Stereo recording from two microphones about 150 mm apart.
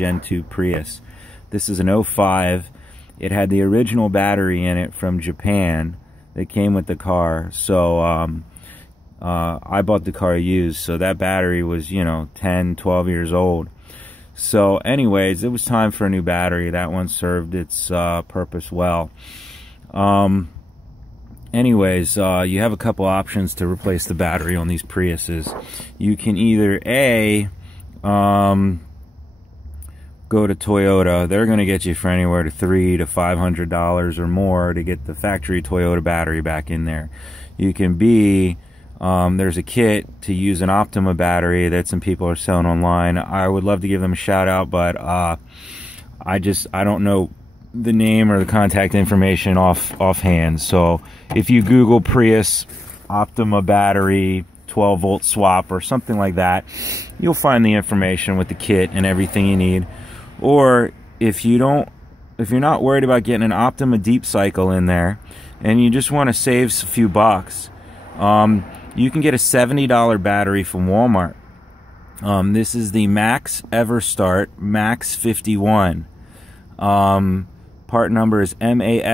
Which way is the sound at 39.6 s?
5° left (ahead or behind).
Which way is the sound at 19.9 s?
5° left (ahead or behind).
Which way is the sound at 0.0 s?
10° left (ahead or behind).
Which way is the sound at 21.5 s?
10° left (ahead or behind).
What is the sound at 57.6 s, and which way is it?
Speech, centre (ahead or behind).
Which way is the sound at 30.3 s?
5° left (ahead or behind).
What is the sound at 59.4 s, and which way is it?
Speech, centre (ahead or behind).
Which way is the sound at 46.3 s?
5° right (ahead or behind).